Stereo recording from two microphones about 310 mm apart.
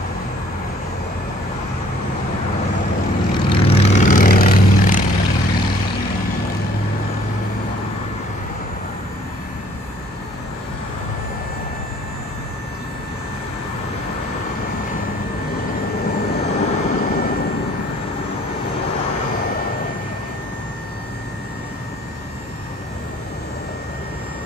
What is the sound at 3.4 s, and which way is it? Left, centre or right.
Vehicle, centre.